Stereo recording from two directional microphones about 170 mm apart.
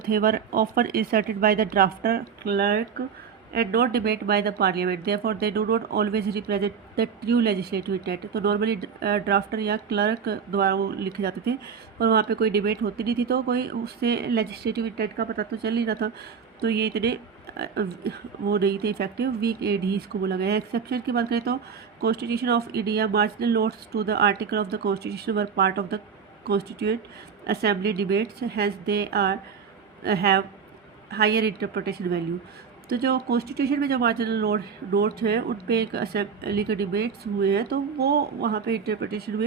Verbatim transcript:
They were often inserted by the drafter clerk and not debated by the parliament. Therefore, they do not always represent the true legislative intent. तो normally drafter या clerk द्वारा वो लिखे जाते थे और वहाँ पे कोई डिबेट होती नहीं थी, तो कोई उससे लेजिस्लेटिव इंटेंट का पता तो चल नहीं रहा था, तो ये इतने वो नहीं थे इफेक्टिव, वीक एड ही इसको बोला गया है। एक्सेप्शन की बात करें तो constitution of India marginal notes to the article of the constitution were part of the constituent assembly debates, has they are have higher interpretation value. तो जो कॉन्स्टिट्यूशन में जो मार्जिनल नोट नोट्स हैं उन पे एक असेंबली के डिबेट्स हुए हैं, तो वो वहाँ पे इंटरप्रिटेशन में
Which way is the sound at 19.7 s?
70° right (ahead or behind).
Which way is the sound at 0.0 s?
60° right (ahead or behind).